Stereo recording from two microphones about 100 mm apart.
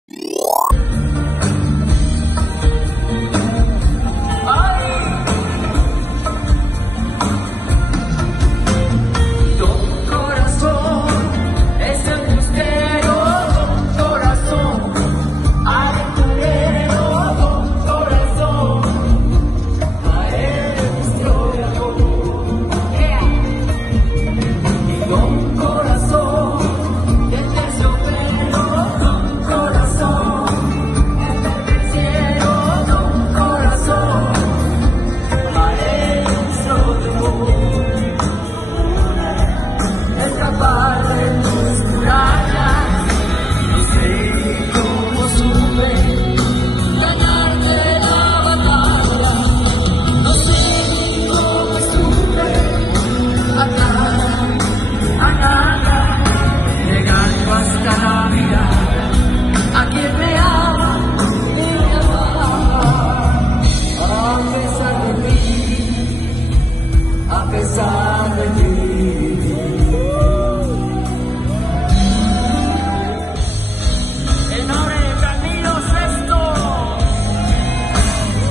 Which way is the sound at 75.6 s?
20° right (ahead or behind).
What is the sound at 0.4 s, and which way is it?
Music, centre (ahead or behind).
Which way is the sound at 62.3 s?
Centre (ahead or behind).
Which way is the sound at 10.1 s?
20° left (ahead or behind).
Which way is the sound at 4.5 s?
20° right (ahead or behind).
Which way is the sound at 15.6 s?
35° right (ahead or behind).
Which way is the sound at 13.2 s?
Centre (ahead or behind).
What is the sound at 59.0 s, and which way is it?
Music, centre (ahead or behind).